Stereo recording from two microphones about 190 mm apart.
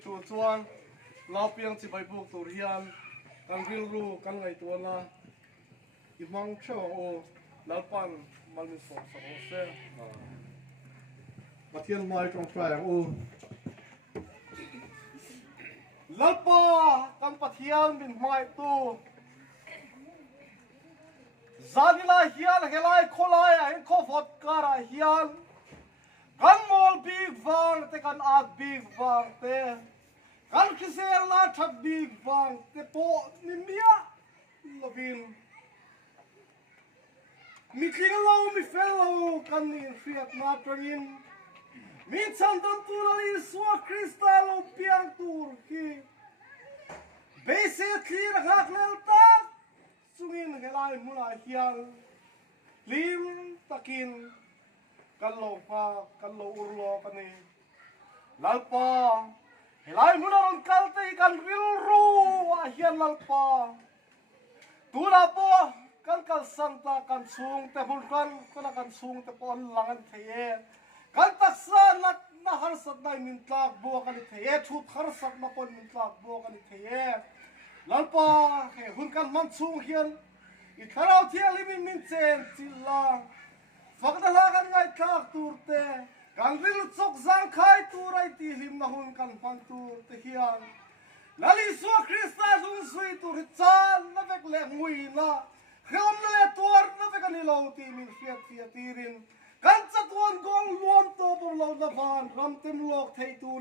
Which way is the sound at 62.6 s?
5° right (ahead or behind).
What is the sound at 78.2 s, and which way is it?
Speech, 35° right (ahead or behind).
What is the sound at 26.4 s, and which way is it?
Speech, 10° right (ahead or behind).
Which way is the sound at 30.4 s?
30° right (ahead or behind).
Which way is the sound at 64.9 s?
Centre (ahead or behind).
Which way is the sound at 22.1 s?
Centre (ahead or behind).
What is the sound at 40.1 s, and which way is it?
Speech, 60° right (ahead or behind).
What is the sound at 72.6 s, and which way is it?
Speech, 35° right (ahead or behind).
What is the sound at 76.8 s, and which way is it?
Speech, 30° right (ahead or behind).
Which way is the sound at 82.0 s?
45° right (ahead or behind).